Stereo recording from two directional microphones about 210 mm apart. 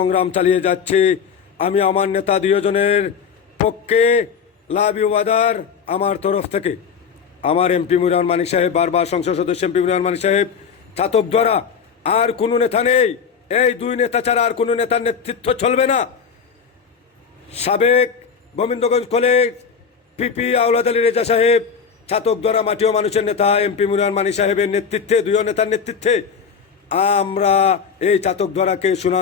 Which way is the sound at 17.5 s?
30° left (ahead or behind).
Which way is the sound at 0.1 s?
30° left (ahead or behind).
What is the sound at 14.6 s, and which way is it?
A man's voice, 30° left (ahead or behind).